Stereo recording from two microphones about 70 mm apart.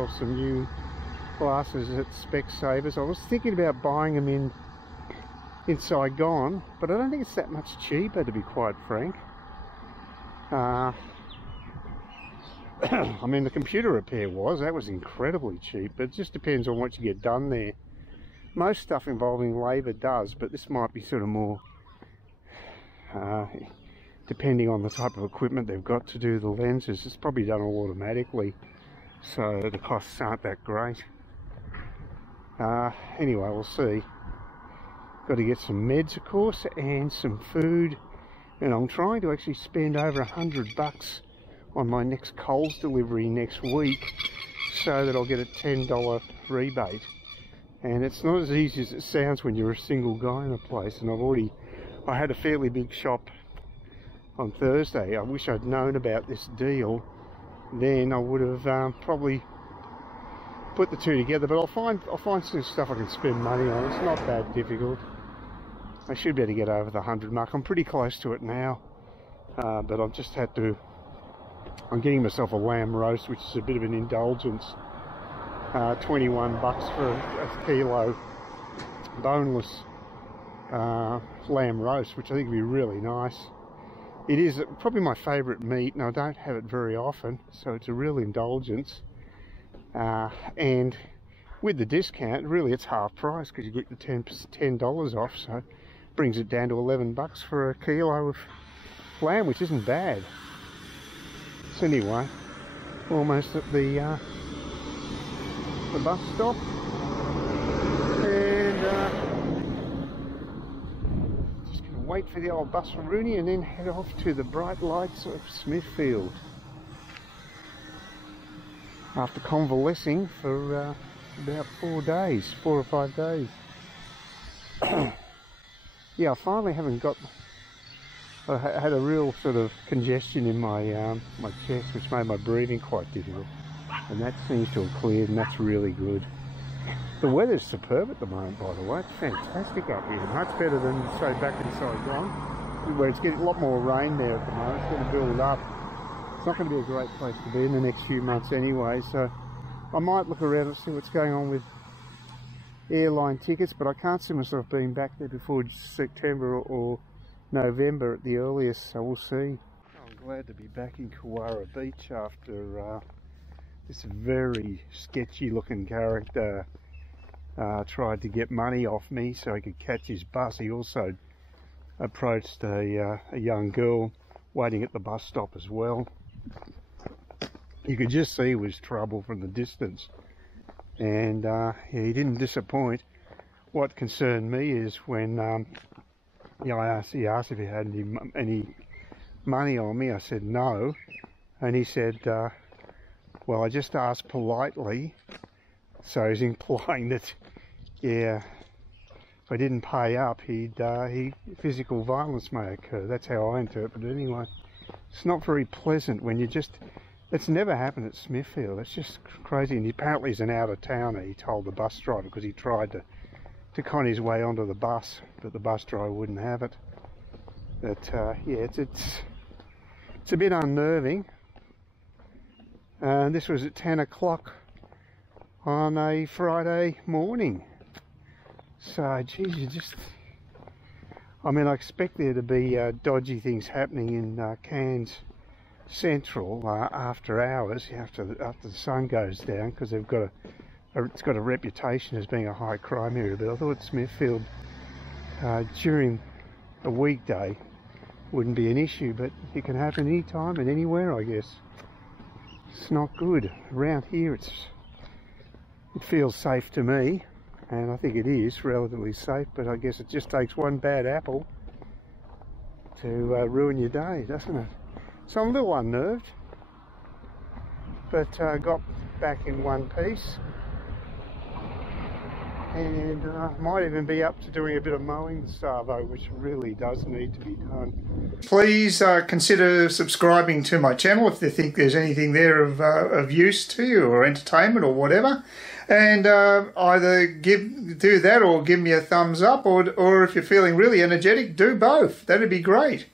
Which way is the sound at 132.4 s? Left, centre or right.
Right.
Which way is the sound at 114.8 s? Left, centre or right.
Right.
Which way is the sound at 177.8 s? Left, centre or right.
Centre.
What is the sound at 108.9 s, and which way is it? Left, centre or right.
Vehicle, centre.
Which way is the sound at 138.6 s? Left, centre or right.
Centre.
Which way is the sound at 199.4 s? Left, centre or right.
Centre.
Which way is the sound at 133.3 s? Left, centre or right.
Right.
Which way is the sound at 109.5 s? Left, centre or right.
Right.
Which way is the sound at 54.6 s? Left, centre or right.
Right.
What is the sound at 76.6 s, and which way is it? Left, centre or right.
Speech, centre.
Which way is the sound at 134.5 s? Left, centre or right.
Right.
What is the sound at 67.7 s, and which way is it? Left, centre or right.
Speech, right.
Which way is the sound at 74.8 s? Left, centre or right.
Right.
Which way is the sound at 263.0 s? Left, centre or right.
Right.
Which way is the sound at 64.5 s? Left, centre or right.
Right.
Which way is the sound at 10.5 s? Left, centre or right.
Right.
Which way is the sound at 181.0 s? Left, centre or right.
Right.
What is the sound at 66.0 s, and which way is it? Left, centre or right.
Speech, centre.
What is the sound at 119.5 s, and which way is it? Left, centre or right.
Speech, centre.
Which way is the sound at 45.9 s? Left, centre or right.
Right.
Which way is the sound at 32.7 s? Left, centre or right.
Right.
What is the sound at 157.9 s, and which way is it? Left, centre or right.
Speech, right.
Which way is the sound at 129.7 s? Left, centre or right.
Right.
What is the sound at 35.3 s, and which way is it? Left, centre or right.
Speech, right.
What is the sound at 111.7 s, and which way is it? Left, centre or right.
Vehicle, right.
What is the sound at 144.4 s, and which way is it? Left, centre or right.
Speech, right.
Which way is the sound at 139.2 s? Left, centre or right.
Right.